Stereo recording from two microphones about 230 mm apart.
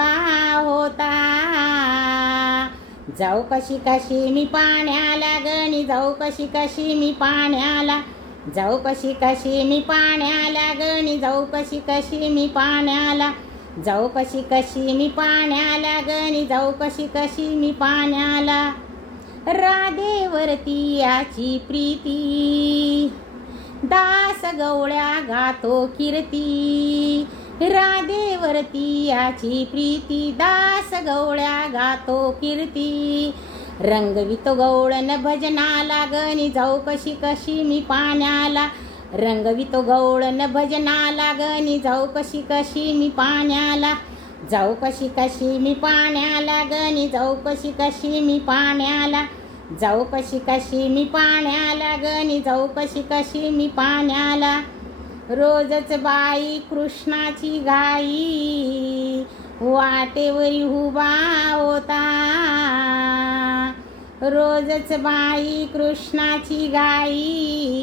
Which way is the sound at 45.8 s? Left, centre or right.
Right.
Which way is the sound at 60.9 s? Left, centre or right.
Right.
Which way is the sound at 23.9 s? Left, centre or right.
Right.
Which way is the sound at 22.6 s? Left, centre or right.
Right.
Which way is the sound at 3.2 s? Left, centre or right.
Centre.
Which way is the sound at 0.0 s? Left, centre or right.
Centre.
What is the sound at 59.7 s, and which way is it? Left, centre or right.
A woman's voice, right.